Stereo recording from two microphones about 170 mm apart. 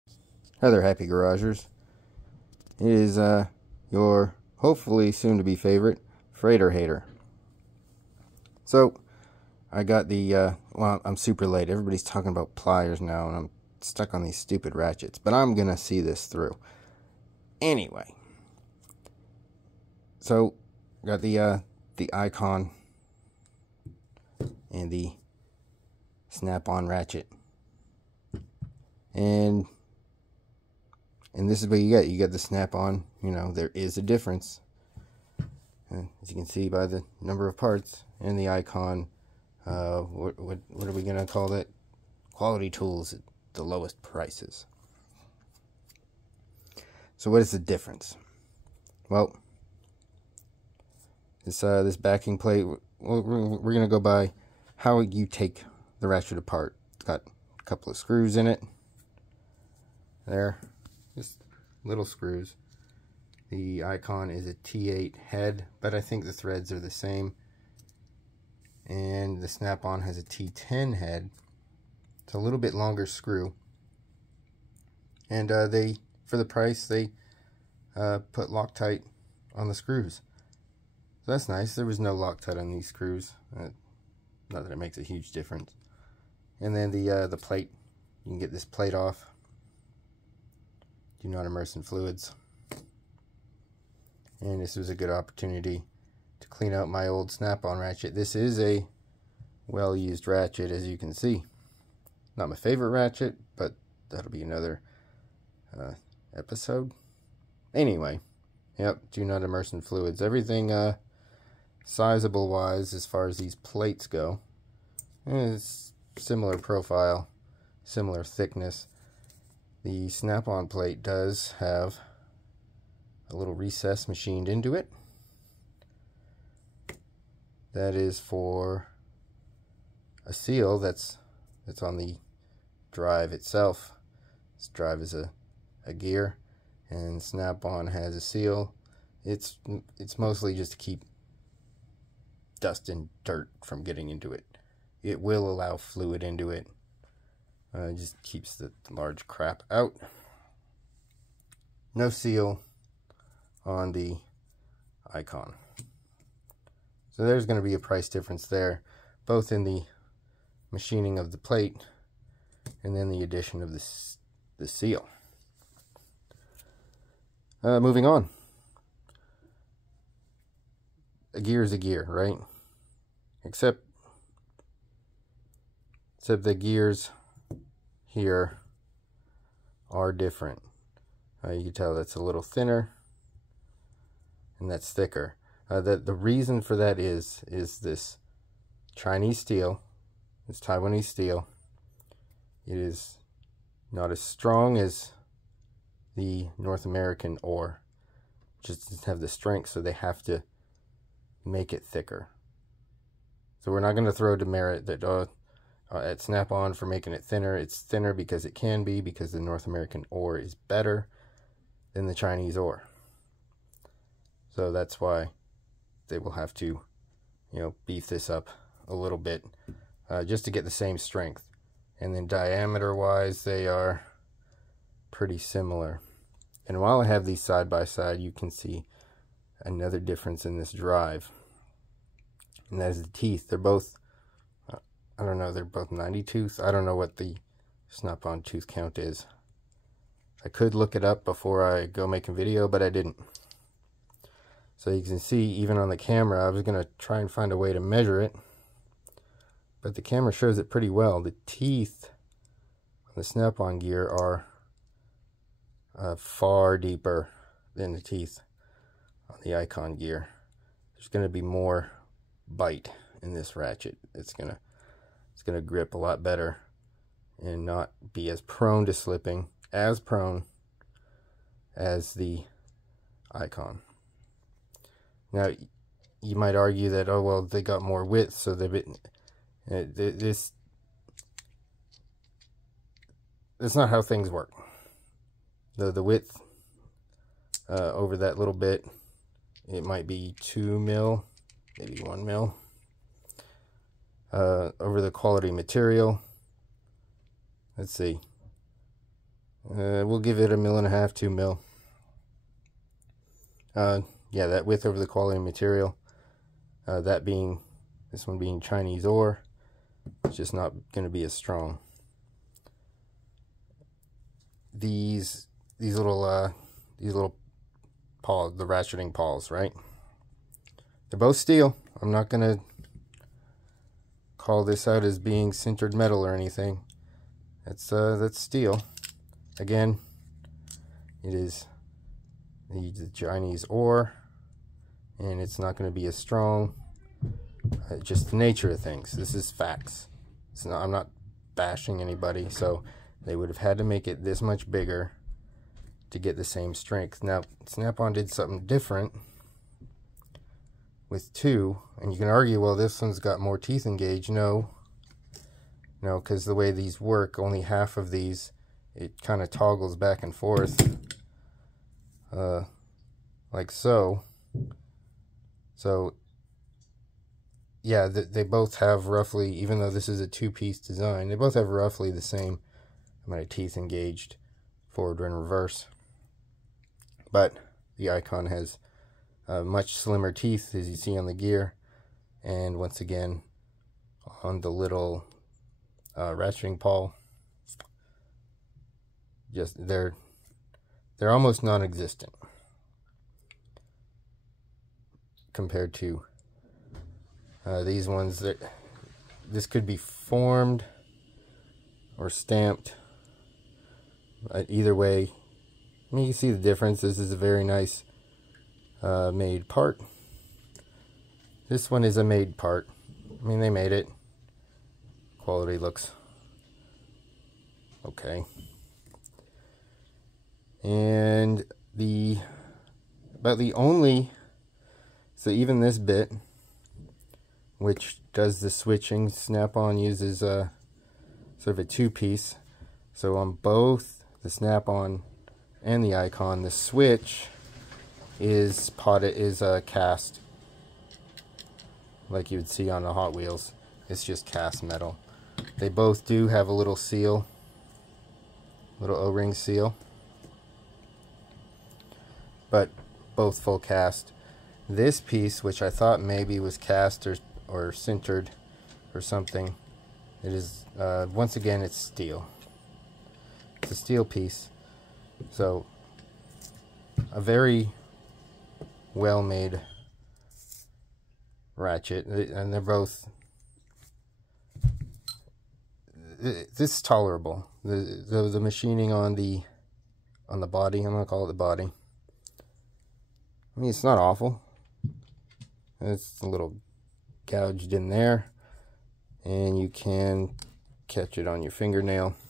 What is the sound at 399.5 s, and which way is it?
Speech, 5° left (ahead or behind).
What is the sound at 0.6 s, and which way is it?
Speech, 5° right (ahead or behind).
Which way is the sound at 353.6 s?
20° left (ahead or behind).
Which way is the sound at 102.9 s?
25° left (ahead or behind).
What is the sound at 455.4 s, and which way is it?
Speech, centre (ahead or behind).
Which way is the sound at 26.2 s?
5° right (ahead or behind).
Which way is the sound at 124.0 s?
25° left (ahead or behind).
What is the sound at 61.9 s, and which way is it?
Speech, 10° right (ahead or behind).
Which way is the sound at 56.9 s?
Centre (ahead or behind).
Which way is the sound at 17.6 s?
5° left (ahead or behind).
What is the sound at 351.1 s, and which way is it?
Speech, centre (ahead or behind).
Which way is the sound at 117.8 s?
5° left (ahead or behind).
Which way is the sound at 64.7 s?
10° left (ahead or behind).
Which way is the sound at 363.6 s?
Centre (ahead or behind).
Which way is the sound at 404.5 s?
10° left (ahead or behind).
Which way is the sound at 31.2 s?
5° right (ahead or behind).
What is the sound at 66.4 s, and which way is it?
Speech, 5° right (ahead or behind).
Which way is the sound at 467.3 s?
5° left (ahead or behind).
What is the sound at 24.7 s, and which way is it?
Speech, 5° right (ahead or behind).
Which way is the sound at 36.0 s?
5° right (ahead or behind).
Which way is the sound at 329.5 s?
5° left (ahead or behind).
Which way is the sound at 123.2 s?
Centre (ahead or behind).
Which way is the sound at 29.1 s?
Centre (ahead or behind).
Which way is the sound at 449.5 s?
25° left (ahead or behind).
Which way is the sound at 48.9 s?
5° right (ahead or behind).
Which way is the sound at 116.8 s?
5° left (ahead or behind).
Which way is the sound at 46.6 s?
5° right (ahead or behind).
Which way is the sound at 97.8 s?
25° left (ahead or behind).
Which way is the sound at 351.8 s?
5° left (ahead or behind).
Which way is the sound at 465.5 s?
5° left (ahead or behind).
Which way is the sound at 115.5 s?
30° left (ahead or behind).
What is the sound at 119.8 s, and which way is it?
Speech, 5° left (ahead or behind).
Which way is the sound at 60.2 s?
5° right (ahead or behind).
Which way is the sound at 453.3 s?
5° left (ahead or behind).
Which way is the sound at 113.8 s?
25° left (ahead or behind).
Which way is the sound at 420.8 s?
5° left (ahead or behind).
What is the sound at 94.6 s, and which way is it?
Speech, 25° left (ahead or behind).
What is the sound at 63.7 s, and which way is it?
Speech, 10° right (ahead or behind).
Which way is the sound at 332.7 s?
5° left (ahead or behind).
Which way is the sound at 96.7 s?
Centre (ahead or behind).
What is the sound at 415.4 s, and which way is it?
Speech, 10° left (ahead or behind).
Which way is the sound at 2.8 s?
5° right (ahead or behind).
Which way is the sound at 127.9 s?
5° left (ahead or behind).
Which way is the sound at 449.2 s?
5° left (ahead or behind).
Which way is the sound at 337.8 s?
5° left (ahead or behind).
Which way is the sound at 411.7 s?
10° left (ahead or behind).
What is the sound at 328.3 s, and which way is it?
Typing, centre (ahead or behind).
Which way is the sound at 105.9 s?
5° left (ahead or behind).